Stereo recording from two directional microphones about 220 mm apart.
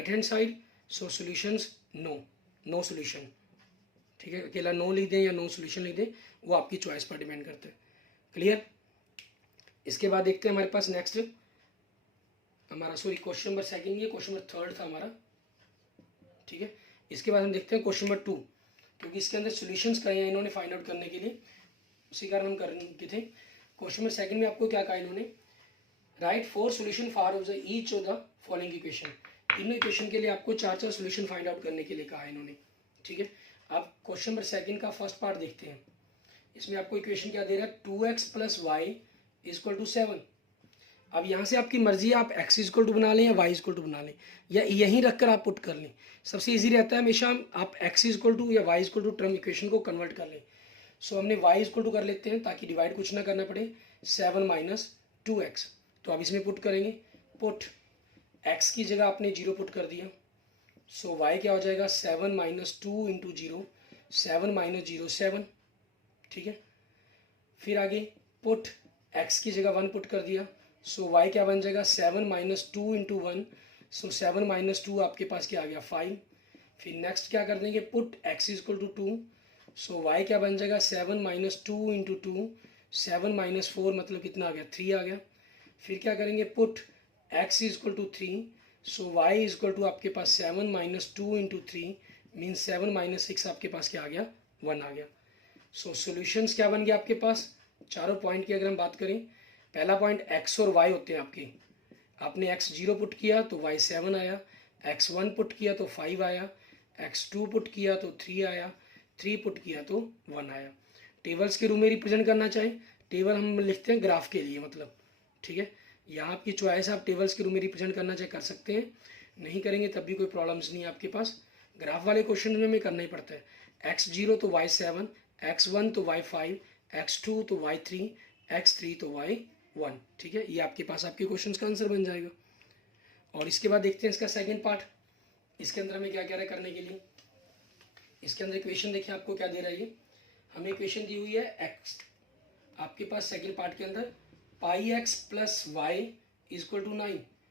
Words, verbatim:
right hand side. So solutions no, no solution. ठीक है, अकेला नो लिख दें या नो सोल्यूशन लिख दें, वो आपकी चॉइस पर डिपेंड करता है. क्लियर. इसके बाद देखते हैं हमारे पास नेक्स्ट हमारा सॉरी क्वेश्चन नंबर सेकंड, ये क्वेश्चन नंबर थर्ड था हमारा. ठीक है, इसके बाद हम देखते हैं क्वेश्चन नंबर टू, क्योंकि इसके अंदर सॉल्यूशंस कहे हैं इन्होंने फाइंड आउट करने के लिए, उसी कारण हम करने थे. क्वेश्चन नंबर सेकंड में आपको क्या कहा इन्होंने, right four solution for of the each of the following equation. तीनों इक्वेशन के लिए आपको चार चार सोल्यूशन फाइंड आउट करने के लिए कहा है इन्होंने. ठीक है, अब क्वेश्चन नंबर सेकंड का फर्स्ट पार्ट देखते हैं. इसमें आपको इक्वेशन क्या दे रहा है, to x plus Y equal to seven. अब यहाँ से आपकी मर्जी है, आप एक्स इजक्वल टू बना लें या वाई इजक्वल टू बना लें, या यहीं रखकर आप पुट कर लें. सबसे इजी रहता है हमेशा आप एक्स इजक्वल टू या Y equal to term equation को कन्वर्ट कर लें. सो हमने वाई इजक्वल टू कर लेते हैं ताकि डिवाइड कुछ ना करना पड़े. सेवन माइनस टू एक्स, तो अब इसमें पुट करेंगे. पुट एक्स की जगह आपने जीरो पुट कर दिया. सो वाई क्या हो जाएगा, seven minus two into zero, seven minus zero seven. ठीक है, फिर आगे पुट एक्स की जगह वन पुट कर दिया. सो वाई क्या बन जाएगा, seven minus two into one. So seven minus two आपके पास क्या आ गया, फाइव. फिर नेक्स्ट क्या कर देंगे, put x equal to to. So Y क्या बन जाएगा, seven minus two into two, seven minus four मतलब कितना आ गया, थ्री आ गया. फिर क्या करेंगे, put x equal to three. So Y equal to आपके पास seven minus two into three means seven minus six आपके पास क्या आ गया, वन आ गया. सो सॉल्यूशंस क्या बन गया आपके पास, चारों पॉइंट की अगर हम बात करें, पहला पॉइंट एक्स और वाई होते हैं आपके. आपने एक्स जीरो पुट किया तो वाई सेवन आया, एक्स वन पुट किया तो फाइव आया, एक्स टू पुट किया तो थ्री आया, थ्री पुट किया तो वन आया. टेबल्स के रूप में रिप्रेजेंट करना चाहें, टेबल हम लिखते हैं ग्राफ के लिए मतलब. ठीक है, यहाँ आपकी चॉइस आप टेबल्स के रूप में रिप्रेजेंट करना चाहे कर सकते हैं, नहीं करेंगे तब भी कोई प्रॉब्लम्स नहीं है आपके पास. ग्राफ वाले क्वेश्चन में हमें करना ही पड़ता है. एक्स जीरो तो वाई सेवन, एक्स वन तो वाई फाइव, एक्स टू तो वाई थ्री, एक्स थ्री तो वाई वन. ठीक है, ये आपके पास आपके क्वेश्चन का आंसर बन जाएगा. और इसके बाद देखते हैं इसका सेकेंड पार्ट. इसके अंदर हमें क्या कह रहा है करने के लिए, इसके अंदर इक्वेशन देखिए आपको क्या दे रहा है. ये हमें इक्वेशन दी हुई है एक्स आपके पास सेकेंड पार्ट के अंदर, पाई x plus Y equal to nine.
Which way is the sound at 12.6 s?
45° left (ahead or behind).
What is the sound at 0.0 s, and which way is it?
Speech, 50° left (ahead or behind).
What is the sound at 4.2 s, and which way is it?
Speech, 45° left (ahead or behind).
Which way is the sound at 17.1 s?
50° left (ahead or behind).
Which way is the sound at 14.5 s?
50° left (ahead or behind).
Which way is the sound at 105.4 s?
50° left (ahead or behind).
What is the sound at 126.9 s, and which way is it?
Speech, 50° left (ahead or behind).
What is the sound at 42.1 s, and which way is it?
Speech, 50° left (ahead or behind).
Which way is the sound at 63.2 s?
50° left (ahead or behind).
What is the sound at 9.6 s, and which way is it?
Speech, 40° left (ahead or behind).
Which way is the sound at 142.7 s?
50° left (ahead or behind).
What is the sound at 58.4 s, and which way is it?
Speech, 50° left (ahead or behind).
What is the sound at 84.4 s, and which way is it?
Speech, 50° left (ahead or behind).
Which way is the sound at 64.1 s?
50° left (ahead or behind).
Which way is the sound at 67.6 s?
50° left (ahead or behind).